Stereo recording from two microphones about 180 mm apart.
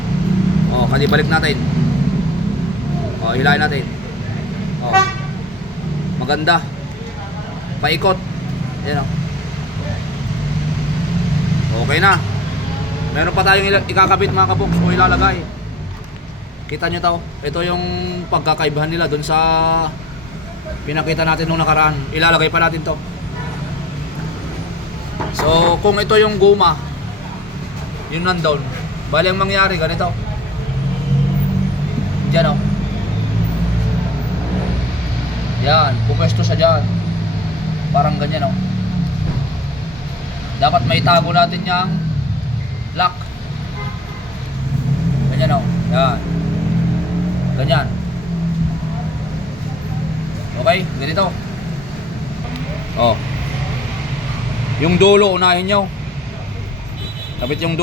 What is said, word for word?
O, kasi balik natin. O, hilahin natin. O, maganda. Paikot. Ayan o. Okay na. Meron pa tayong ikakabit mga kabox o ilalagay. Kita nyo to. Ito yung pagkakaibahan nila dun sa pinakita natin nung nakaraan. Ilalagay pa natin to. So kung ito yung guma, yun nandun, bali ang mangyari ganito. Diyan o. Yan, pupwesto siya dyan. Parang ganyan o. Dapat may tago natin yung lock. Ganyan o. Yan. Ganyan. Okay, ganito. Oh. Yung dulo unahin nyo. Kapit yung dulo.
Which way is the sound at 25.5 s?
90° left.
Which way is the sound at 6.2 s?
80° left.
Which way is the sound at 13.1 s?
75° left (ahead or behind).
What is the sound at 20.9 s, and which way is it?
A man's voice, 75° left (ahead or behind).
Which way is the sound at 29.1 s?
90° left.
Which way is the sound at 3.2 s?
90° left.